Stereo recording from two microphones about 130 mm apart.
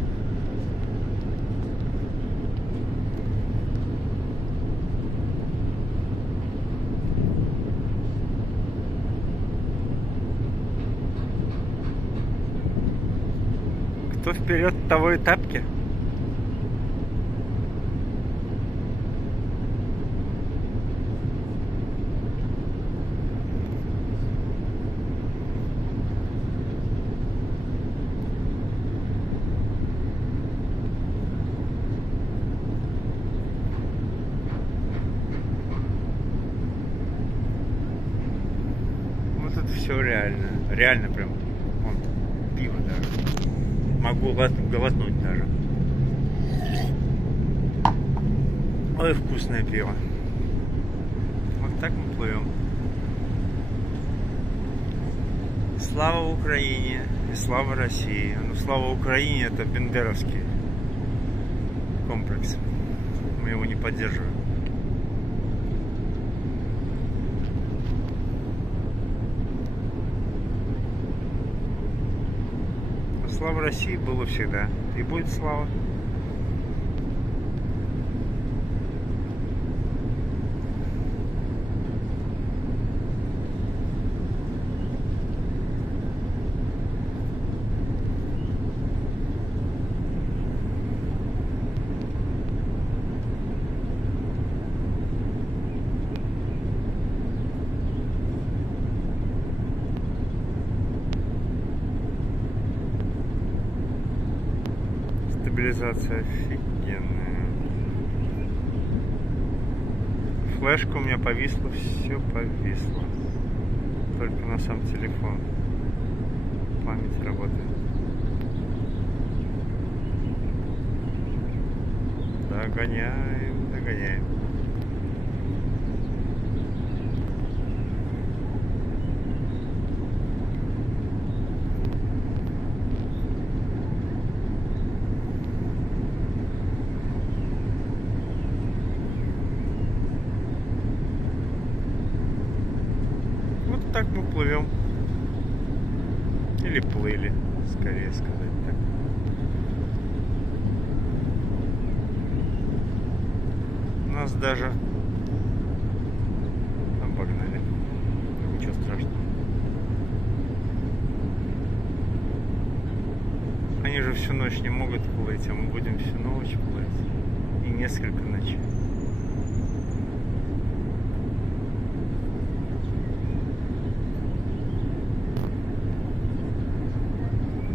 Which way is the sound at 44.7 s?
15° left (ahead or behind).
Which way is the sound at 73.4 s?
15° left (ahead or behind).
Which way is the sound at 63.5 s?
15° left (ahead or behind).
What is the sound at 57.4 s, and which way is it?
Speech, 10° left (ahead or behind).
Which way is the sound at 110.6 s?
15° left (ahead or behind).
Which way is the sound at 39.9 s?
Centre (ahead or behind).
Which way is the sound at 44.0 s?
20° left (ahead or behind).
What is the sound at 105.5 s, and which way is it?
Vehicle, 15° left (ahead or behind).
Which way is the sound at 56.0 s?
20° left (ahead or behind).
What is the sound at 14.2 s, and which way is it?
Speech, 15° left (ahead or behind).